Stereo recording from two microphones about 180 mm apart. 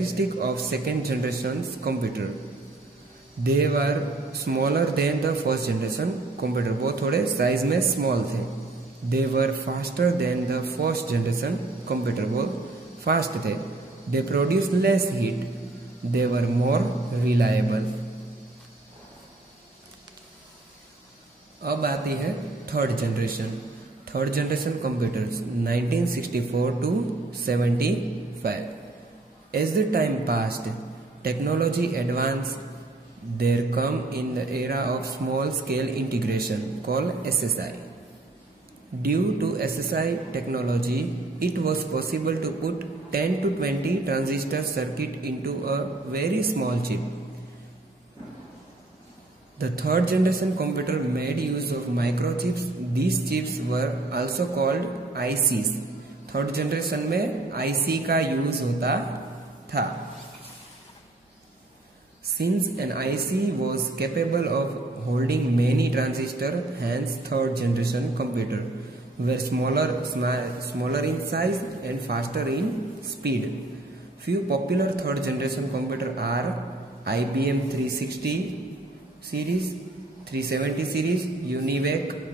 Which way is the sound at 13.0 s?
60° right (ahead or behind).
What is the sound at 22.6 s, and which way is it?
Mantra, 55° right (ahead or behind).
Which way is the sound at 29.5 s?
55° right (ahead or behind).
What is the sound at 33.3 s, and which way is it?
Mantra, 60° right (ahead or behind).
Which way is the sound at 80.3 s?
60° right (ahead or behind).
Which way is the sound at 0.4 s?
60° right (ahead or behind).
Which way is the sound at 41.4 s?
60° right (ahead or behind).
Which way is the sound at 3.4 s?
60° right (ahead or behind).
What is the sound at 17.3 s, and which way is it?
A man's voice, 60° right (ahead or behind).